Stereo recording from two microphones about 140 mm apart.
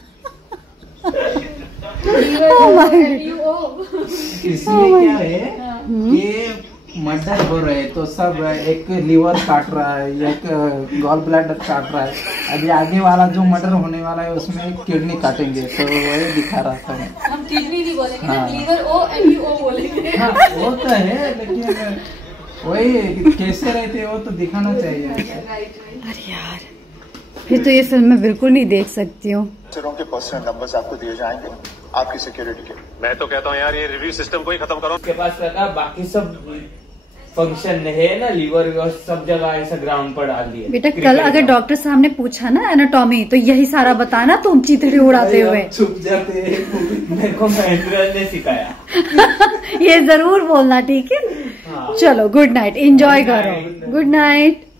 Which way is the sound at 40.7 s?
10° right (ahead or behind).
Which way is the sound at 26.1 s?
15° right (ahead or behind).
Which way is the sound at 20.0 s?
20° right (ahead or behind).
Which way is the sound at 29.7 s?
20° left (ahead or behind).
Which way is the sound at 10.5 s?
15° right (ahead or behind).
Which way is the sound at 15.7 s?
20° right (ahead or behind).